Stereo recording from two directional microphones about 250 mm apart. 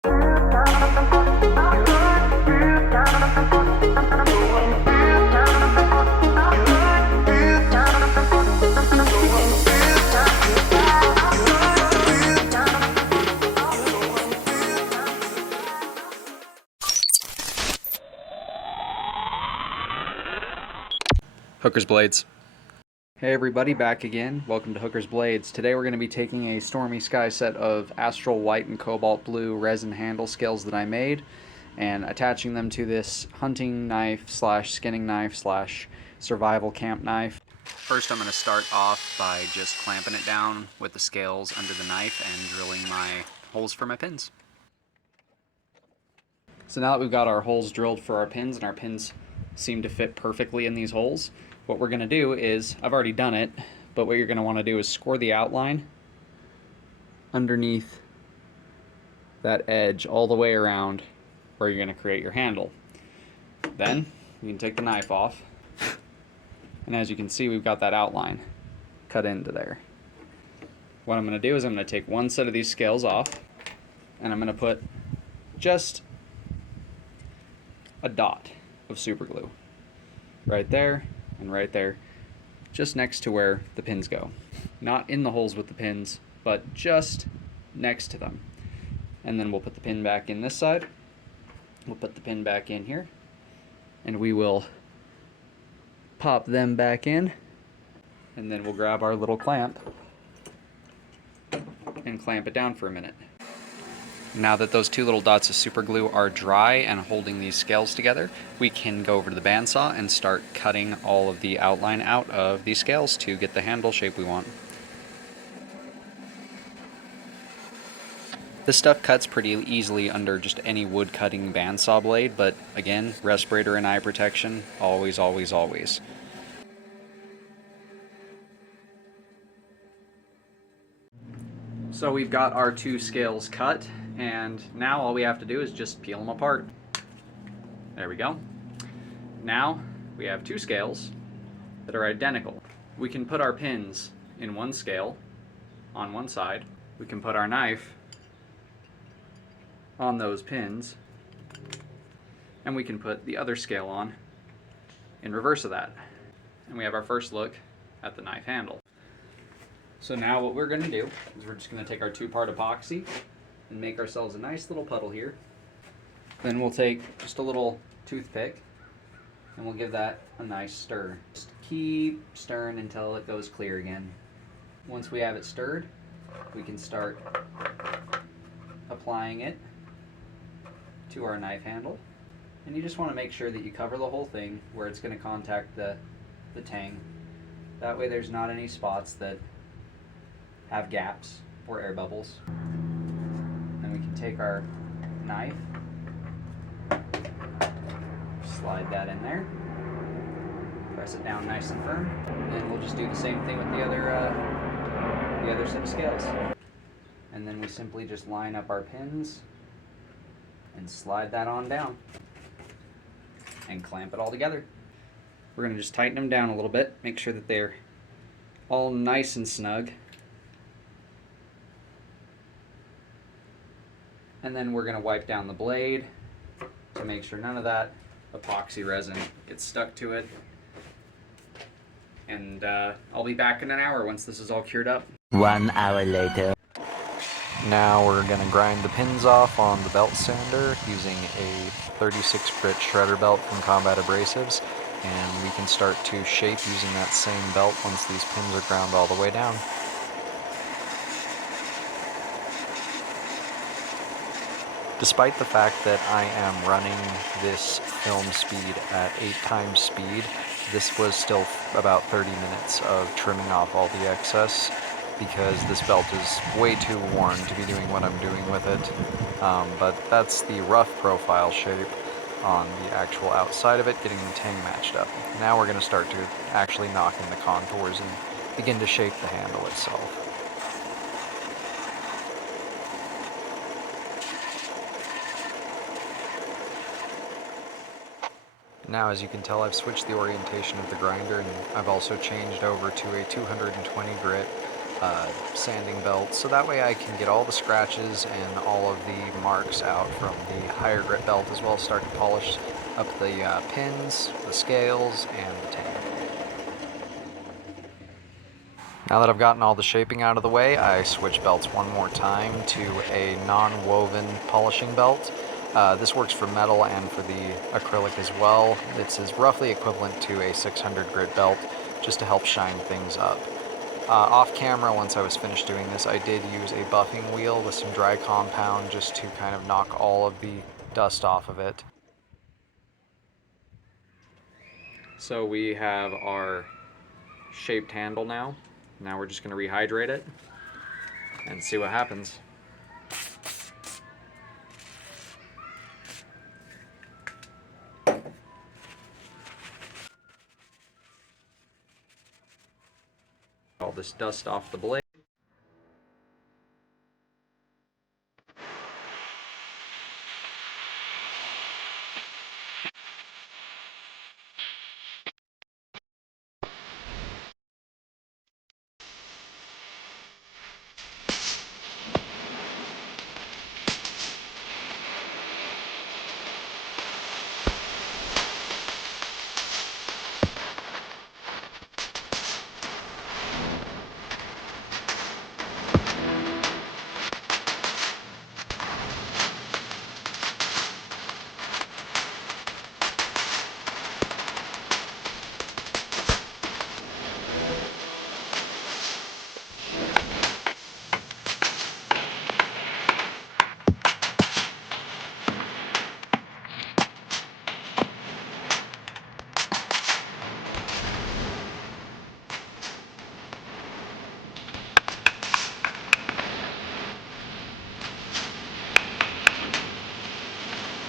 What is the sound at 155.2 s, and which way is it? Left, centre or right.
A man's voice, centre.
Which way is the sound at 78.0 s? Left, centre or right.
Left.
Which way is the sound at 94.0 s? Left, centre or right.
Left.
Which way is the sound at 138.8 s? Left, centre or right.
Centre.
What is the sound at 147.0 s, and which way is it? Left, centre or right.
A man's voice, centre.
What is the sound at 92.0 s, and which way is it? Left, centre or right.
Speech, left.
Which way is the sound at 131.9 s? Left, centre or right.
Centre.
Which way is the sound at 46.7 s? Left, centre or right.
Centre.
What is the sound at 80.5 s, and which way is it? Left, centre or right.
Speech, left.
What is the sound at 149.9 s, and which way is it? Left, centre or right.
Speech, centre.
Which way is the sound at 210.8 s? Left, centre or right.
Centre.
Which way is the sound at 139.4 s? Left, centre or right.
Centre.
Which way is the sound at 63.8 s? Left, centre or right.
Left.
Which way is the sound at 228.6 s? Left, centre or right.
Right.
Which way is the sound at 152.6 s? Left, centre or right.
Centre.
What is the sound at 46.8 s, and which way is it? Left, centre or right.
Speech, centre.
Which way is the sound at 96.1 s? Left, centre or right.
Left.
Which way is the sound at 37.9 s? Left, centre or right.
Left.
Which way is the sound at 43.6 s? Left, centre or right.
Left.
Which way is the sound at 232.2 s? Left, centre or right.
Right.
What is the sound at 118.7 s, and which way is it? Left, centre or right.
Speech, left.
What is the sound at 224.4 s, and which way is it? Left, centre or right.
Speech, centre.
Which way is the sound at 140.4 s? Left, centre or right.
Centre.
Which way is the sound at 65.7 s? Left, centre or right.
Centre.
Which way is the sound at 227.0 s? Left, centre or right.
Centre.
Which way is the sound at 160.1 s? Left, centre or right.
Right.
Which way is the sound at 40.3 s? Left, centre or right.
Left.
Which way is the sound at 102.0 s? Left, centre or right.
Left.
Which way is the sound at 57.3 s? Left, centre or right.
Centre.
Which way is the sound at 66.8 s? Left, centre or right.
Left.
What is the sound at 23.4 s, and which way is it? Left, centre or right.
Speech, centre.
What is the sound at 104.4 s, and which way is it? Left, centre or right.
Speech, left.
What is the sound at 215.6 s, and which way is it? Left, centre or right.
Speech, right.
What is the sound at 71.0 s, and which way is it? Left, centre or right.
Speech, left.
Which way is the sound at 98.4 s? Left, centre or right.
Left.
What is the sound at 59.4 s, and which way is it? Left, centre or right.
Speech, centre.